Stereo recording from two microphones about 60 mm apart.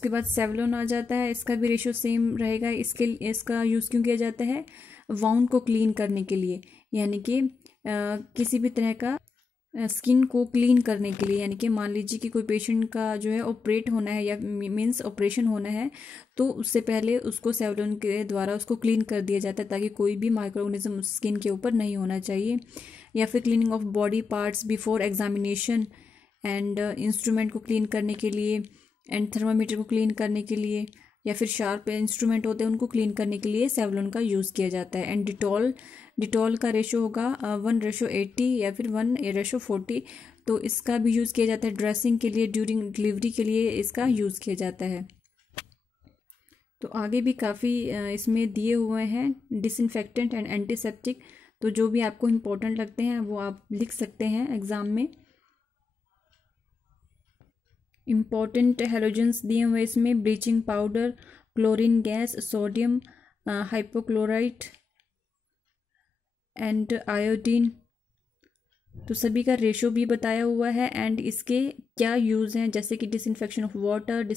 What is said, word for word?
उसके बाद सेवलोन आ जाता है, इसका भी रेशो सेम रहेगा। इसके इसका यूज़ क्यों किया जाता है? वाउंड को क्लीन करने के लिए, यानी कि किसी भी तरह का स्किन को क्लीन करने के लिए, यानी कि मान लीजिए कि कोई पेशेंट का जो है ऑपरेट होना है या मीन्स ऑपरेशन होना है, तो उससे पहले उसको सेवलोन के द्वारा उसको क्लीन कर दिया जाता है ताकि कोई भी माइक्रो ऑर्गेनिज्म स्किन के ऊपर नहीं होना चाहिए। या फिर cleaning of body parts before examination and instrument को क्लीन करने के लिए एंड थर्मामीटर को क्लीन करने के लिए, या फिर शार्प इंस्ट्रूमेंट होते हैं उनको क्लीन करने के लिए सेवलोन का यूज़ किया जाता है। एंड डिटॉल डिटॉल का रेशो होगा वन रेशो एट्टी या फिर वन रेशो फोर्टी, तो इसका भी यूज़ किया जाता है ड्रेसिंग के लिए, ड्यूरिंग डिलीवरी के लिए इसका यूज़ किया जाता है। तो आगे भी काफ़ी इसमें दिए हुए हैं डिसइंफेक्टेंट एंड एंटीसेप्टिक, तो जो भी आपको इम्पोर्टेंट लगते हैं वो आप लिख सकते हैं एग्ज़ाम में। इम्पॉर्टेंट हैलोजेंस दिए हुए इसमें bleaching powder, chlorine gas, sodium hypochlorite and iodine, तो सभी का रेशो भी बताया हुआ है एंड इसके क्या यूज़ हैं, जैसे कि डिसइंफेक्शन ऑफ वाटर,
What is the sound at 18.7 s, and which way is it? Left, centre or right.
Speech, right.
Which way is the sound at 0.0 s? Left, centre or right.
Right.